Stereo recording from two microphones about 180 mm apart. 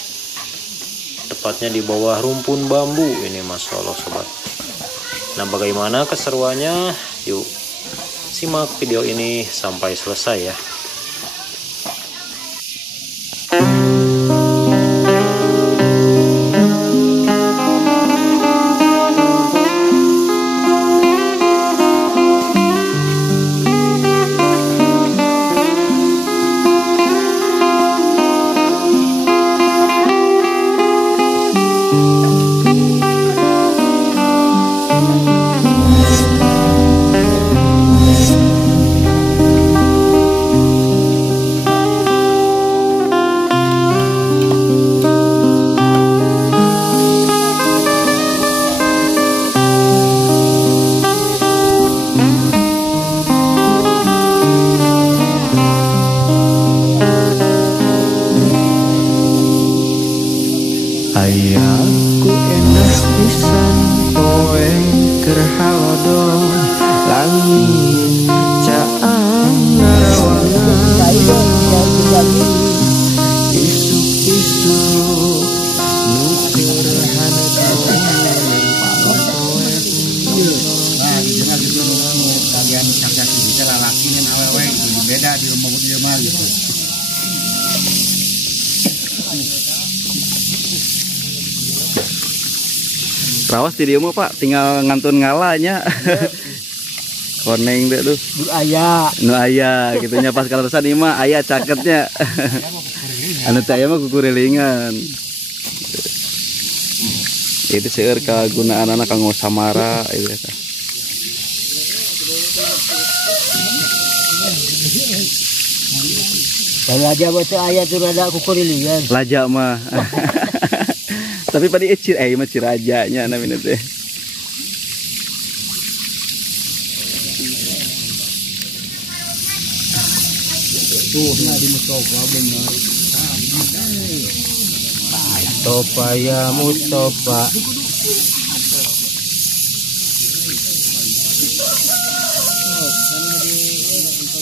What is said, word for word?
tepatnya di bawah rumpun bambu ini, Masya Allah sobat. Nah, bagaimana keseruannya? Yuk simak video ini sampai selesai ya. Ayahku enak pisan poe kerhalodo langit caang ngarawangan isuk-isuk nuker hanado poe bagian cangkak bisa lalaki dan awewe itu beda di rumah dia mah gitu. Rawas di dia mah Pak, tinggal ngantun ngalanya. Koneng deh tuh. Nu aya. Nu aya gitunya pas kaleresan ieu mah aya caketnya. Anu teh aya mah kukurilingan. Itu seueur kagunaanana kanggo samara ieu teh. Laja baca aya tuh rada kukurilingan. Laja mah. Tapi pada ecir eh mah cirajanya namanya teh. Tuh na di Mustafa bener. Mustafa ya Mustafa.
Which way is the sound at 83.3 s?
Centre (ahead or behind).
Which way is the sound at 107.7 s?
Centre (ahead or behind).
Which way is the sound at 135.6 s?
10° left (ahead or behind).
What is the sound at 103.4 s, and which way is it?
Speech, 5° right (ahead or behind).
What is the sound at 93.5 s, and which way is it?
Speech, centre (ahead or behind).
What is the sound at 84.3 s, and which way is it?
Snake, 65° right (ahead or behind).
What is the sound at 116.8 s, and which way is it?
Speech, 10° left (ahead or behind).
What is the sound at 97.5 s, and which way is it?
Speech, centre (ahead or behind).